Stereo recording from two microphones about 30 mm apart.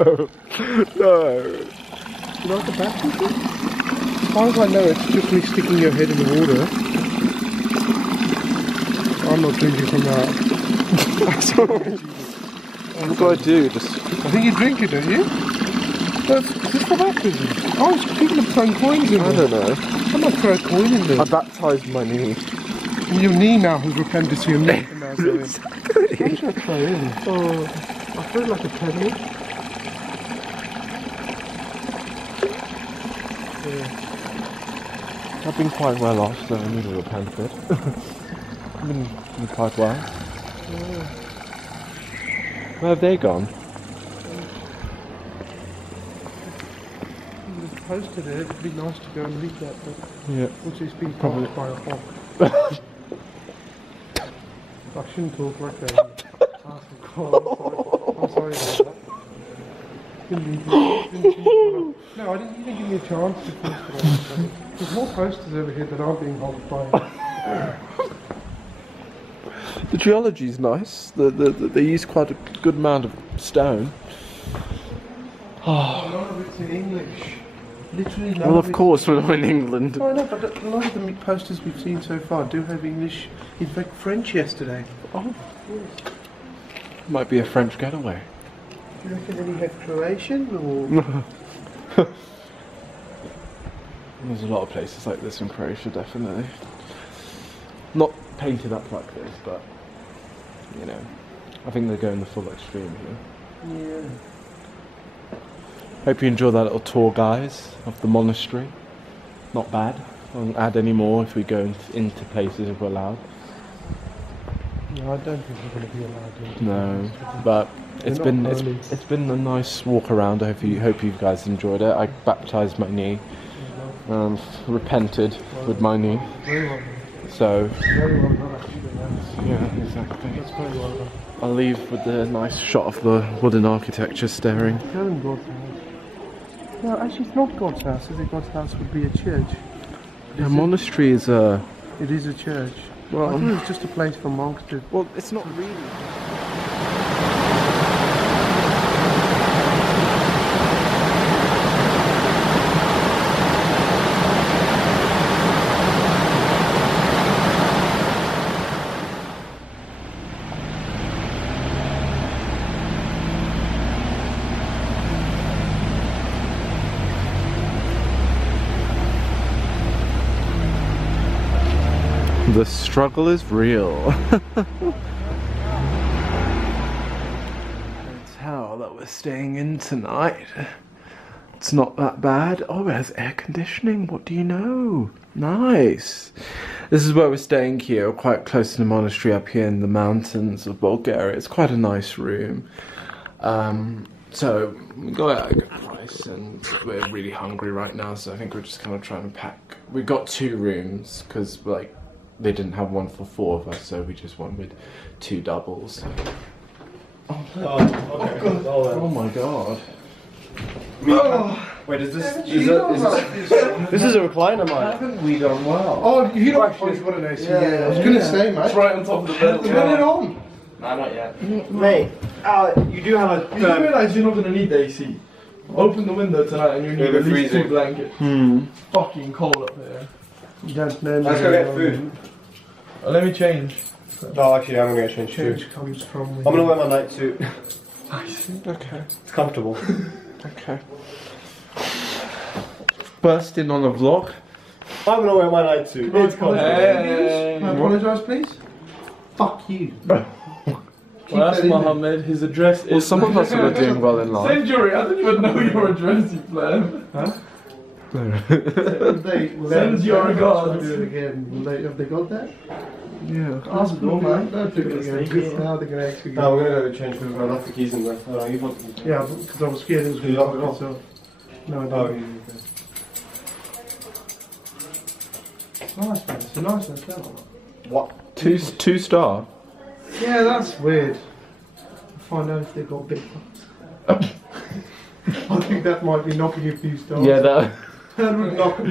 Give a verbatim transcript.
No. You like a bat fishing? As far as I know, it's just me sticking your head in the water. I'm not drinking from that. What do I do? Just... I think you drink it, don't you? That's just for bat fishing. Oh, people have thrown coins in there. I don't know. I'm not throwing a coin in there. I baptised my knee. And your knee now has repented to your neck and now going. Exactly. What should I throw in? Oh, I throw it like a penny. Yeah. I've been quite well off, so I need a repent it. I've been, been quite well. Yeah. Where have they gone? It's posted it, it'd be nice to go and read that, but yeah. Also it's been probably by a hawk. I shouldn't talk like that. I'm sorry about that. Didn't need to, didn't no, I didn't even give me a chance to post it. There's more posters over here that aren't being hogged by. The geology is nice. The, the, the, they use quite a good amount of stone. Oh. A lot of it's in English. Literally. Well, of course, we're not in England. Oh, no, but a lot of the posters we've seen so far do have English. In fact, French yesterday. Oh, yes. Might be a French getaway. Do you reckon any have Croatian or? There's a lot of places like this in Croatia, definitely. Not painted up like this, but you know, I think they're going the full extreme here. Yeah. Hope you enjoy that little tour, guys, of the monastery. Not bad. I won't add any more if we go into places if we're allowed. No, I don't think we're going to be allowed to. No, but it's been it's, it's been a nice walk around. I hope you hope you guys enjoyed it. I baptised my knee, um, repented with my knee. Very well. So very well done, actually. Yeah, exactly. That's very well done. I'll leave with the nice shot of the wooden architecture staring. No, actually, it's not God's house. I think God's house would be a church. A monastery is a. It is a church. Well, I thought it was just a place for monks to... Well, it's not really. The struggle is real. Hotel that we're staying in tonight. It's not that bad. Oh, it has air conditioning. What do you know? Nice. This is where we're staying here, quite close to the monastery up here in the mountains of Bulgaria. It's quite a nice room. Um, so we got out a good price, and we're really hungry right now. So I think we're just kind of trying to pack. We got two rooms because like. They didn't have one for four of us, so we just went with two doubles. So. Oh, oh, okay. oh, God. oh my god. Oh. Wait, is this is, that, is this, this is a recliner, mate? Haven't we done well? Oh, you don't actually got an A C. Yeah, yeah, I was yeah. gonna say, mate. It's right on top of the bed. Turn it on. No, not yet. Mate, uh, you do have a. You um, do realise you're not gonna need the A C. Open the window tonight, and you need at least two blankets. Hmm. Fucking cold up there. You don't know. Let's go get food. Oh, let me change. No, actually, I'm going to change Change too. comes from... I'm going to wear my night suit. Nice. Okay. It's comfortable. Okay. Burst in on a vlog. I'm going to wear my night suit. It's comfortable. Hey. Can I apologise, please? Fuck you. Well, that's Mohammed. His address is... Well, some of us are doing well in life. Century, I didn't even know your address, you plan. Huh? they, Send your regards. Do it again. Will they, have they got that? Yeah. Ask them, mate. Don't do it again. Because now they're going to actually go. No, we're going to go change because I left the keys in there. I don't know, you want them to. Yeah, because I was scared it was going to lock it off. So. No, I don't. Oh, yeah. It's nice, man. It's a nice hotel. What? Two, two star? Yeah, that's weird. I'll find out if they've got big ones. I think that might be knocking a few stars. Yeah, that. That would knock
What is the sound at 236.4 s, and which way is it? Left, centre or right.
Speech, left.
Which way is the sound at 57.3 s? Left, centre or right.
Centre.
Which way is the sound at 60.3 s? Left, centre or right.
Right.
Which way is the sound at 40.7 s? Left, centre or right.
Centre.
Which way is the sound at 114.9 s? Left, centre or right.
Centre.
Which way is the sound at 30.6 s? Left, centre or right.
Centre.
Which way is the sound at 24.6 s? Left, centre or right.
Right.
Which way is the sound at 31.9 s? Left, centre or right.
Left.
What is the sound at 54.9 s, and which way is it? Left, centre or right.
Speech, right.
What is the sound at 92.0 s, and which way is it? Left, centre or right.
Speech, right.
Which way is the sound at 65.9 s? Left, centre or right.
Right.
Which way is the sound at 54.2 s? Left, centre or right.
Centre.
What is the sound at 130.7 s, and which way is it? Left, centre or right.
A man's voice, right.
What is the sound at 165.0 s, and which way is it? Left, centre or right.
Vehicle, right.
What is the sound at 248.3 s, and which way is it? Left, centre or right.
Speech, right.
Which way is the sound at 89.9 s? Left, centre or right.
Right.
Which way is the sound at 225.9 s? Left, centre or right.
Centre.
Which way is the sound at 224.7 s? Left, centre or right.
Right.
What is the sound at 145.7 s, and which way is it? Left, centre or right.
Waves, centre.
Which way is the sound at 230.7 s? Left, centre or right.
Centre.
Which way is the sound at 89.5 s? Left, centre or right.
Right.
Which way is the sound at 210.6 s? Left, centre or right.
Centre.